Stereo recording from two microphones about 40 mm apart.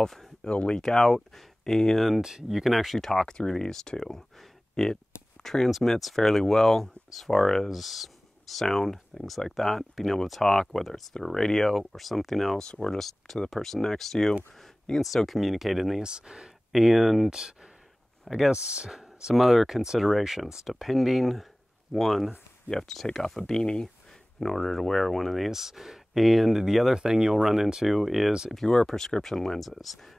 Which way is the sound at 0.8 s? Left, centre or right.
Centre.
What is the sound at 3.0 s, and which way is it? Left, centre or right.
Speech, centre.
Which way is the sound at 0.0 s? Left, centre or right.
Centre.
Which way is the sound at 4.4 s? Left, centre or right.
Centre.